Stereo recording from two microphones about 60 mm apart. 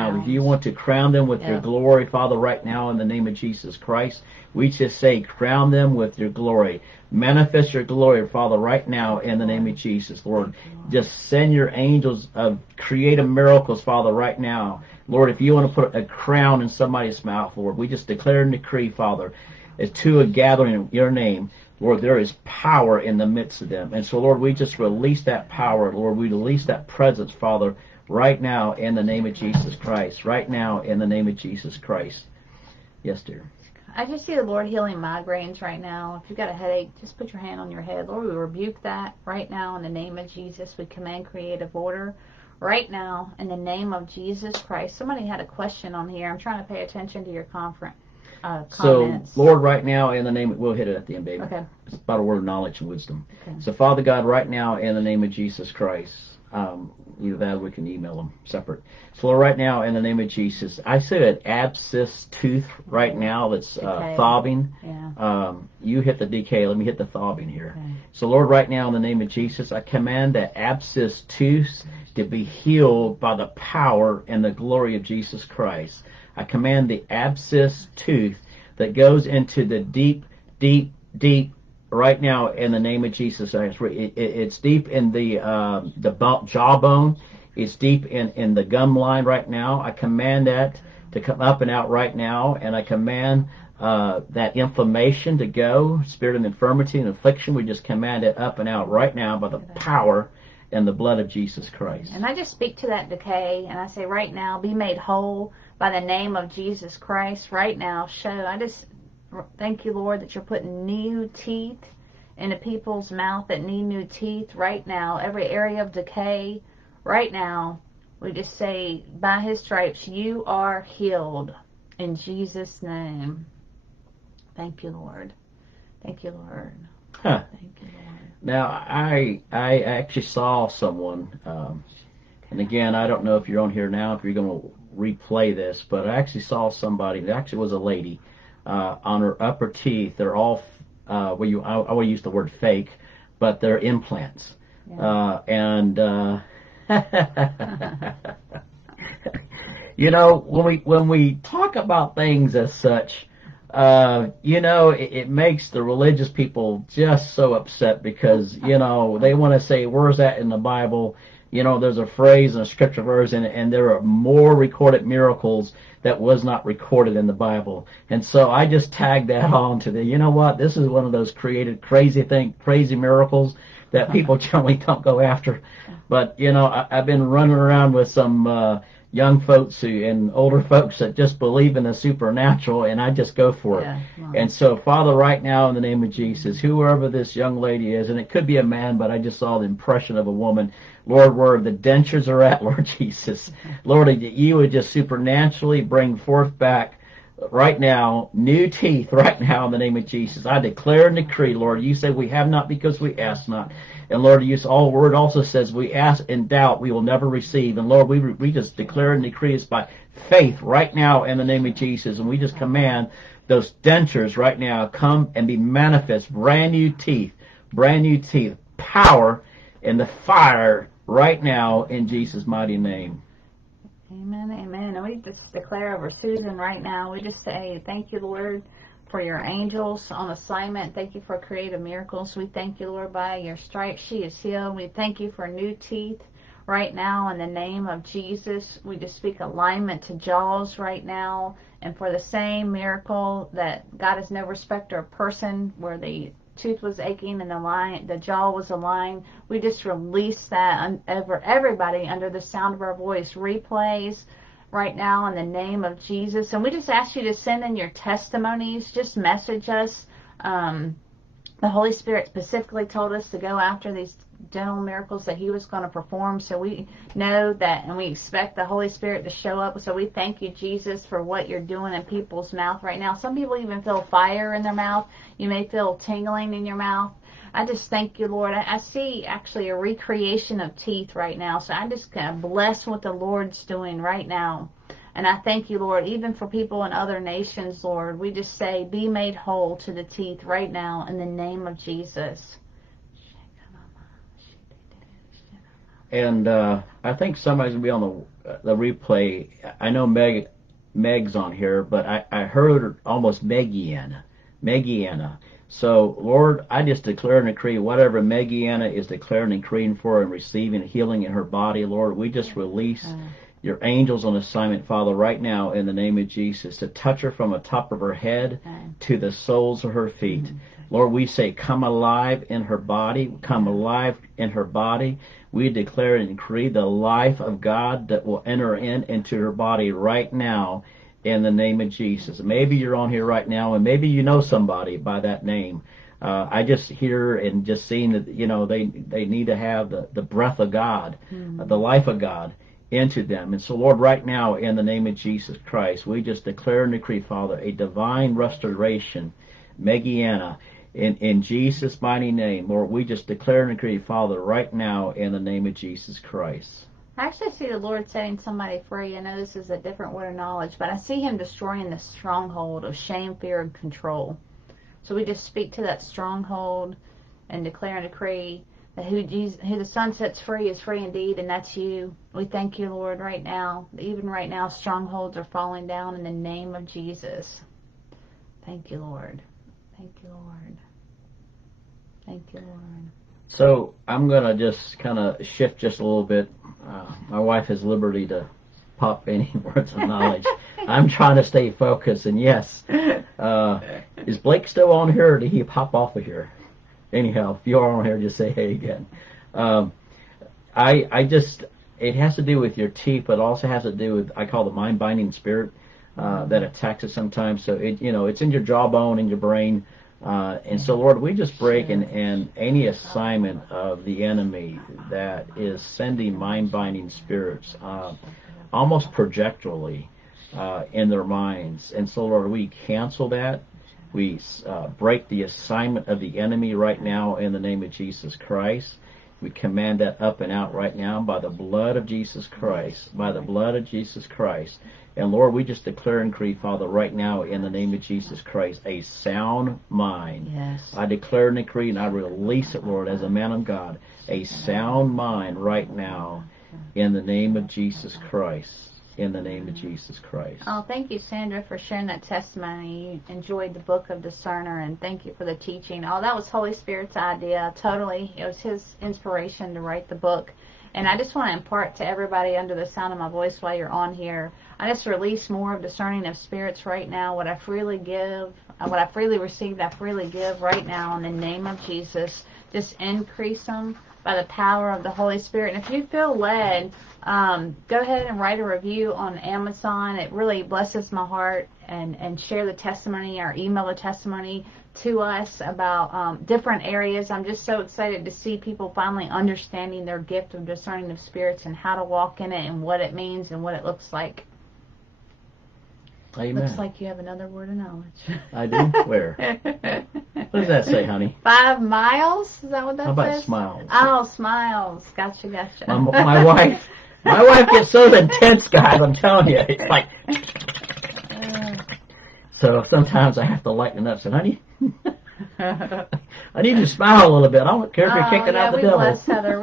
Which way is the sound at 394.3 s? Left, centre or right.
Left.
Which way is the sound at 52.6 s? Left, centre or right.
Left.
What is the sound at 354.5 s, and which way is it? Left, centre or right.
Speech, left.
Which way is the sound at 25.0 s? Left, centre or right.
Left.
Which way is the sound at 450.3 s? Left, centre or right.
Left.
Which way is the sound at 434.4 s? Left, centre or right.
Centre.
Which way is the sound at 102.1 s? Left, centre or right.
Right.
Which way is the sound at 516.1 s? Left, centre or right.
Left.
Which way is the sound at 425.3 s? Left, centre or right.
Left.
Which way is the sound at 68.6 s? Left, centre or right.
Left.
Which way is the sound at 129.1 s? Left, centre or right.
Left.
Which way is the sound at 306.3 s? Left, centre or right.
Centre.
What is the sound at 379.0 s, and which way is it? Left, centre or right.
Speech, centre.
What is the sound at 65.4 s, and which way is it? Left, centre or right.
Speech, left.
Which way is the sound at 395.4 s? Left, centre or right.
Left.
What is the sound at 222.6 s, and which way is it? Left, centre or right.
Speech, left.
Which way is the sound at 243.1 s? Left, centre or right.
Centre.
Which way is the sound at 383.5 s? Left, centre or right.
Left.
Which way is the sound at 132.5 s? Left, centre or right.
Left.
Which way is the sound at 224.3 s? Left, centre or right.
Right.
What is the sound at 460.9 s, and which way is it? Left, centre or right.
A woman's voice, right.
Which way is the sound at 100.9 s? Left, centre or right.
Left.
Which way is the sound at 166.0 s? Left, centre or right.
Left.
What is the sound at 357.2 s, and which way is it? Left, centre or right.
A woman's voice, right.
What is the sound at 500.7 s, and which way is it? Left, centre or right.
Speech, left.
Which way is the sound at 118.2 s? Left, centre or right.
Right.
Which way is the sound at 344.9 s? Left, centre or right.
Left.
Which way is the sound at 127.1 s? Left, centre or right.
Left.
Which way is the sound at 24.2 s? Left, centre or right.
Centre.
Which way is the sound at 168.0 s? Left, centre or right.
Left.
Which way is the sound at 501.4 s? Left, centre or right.
Right.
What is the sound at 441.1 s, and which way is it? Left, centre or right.
Speech, left.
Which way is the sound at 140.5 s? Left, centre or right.
Left.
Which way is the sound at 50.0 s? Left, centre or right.
Left.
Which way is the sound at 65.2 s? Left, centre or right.
Left.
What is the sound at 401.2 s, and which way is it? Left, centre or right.
Speech, left.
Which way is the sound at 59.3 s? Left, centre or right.
Centre.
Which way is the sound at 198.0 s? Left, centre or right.
Centre.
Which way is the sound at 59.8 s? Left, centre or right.
Left.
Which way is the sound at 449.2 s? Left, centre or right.
Left.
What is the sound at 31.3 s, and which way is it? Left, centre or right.
Speech, left.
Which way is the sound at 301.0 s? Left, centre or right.
Left.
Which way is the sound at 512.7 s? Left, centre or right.
Left.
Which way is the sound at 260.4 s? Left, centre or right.
Right.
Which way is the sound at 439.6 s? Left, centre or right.
Centre.